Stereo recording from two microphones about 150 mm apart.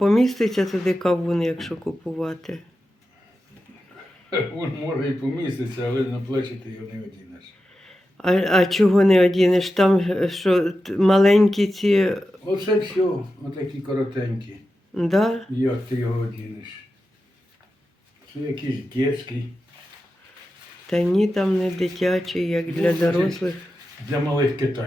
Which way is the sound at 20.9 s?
Centre (ahead or behind).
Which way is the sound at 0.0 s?
Centre (ahead or behind).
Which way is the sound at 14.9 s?
Centre (ahead or behind).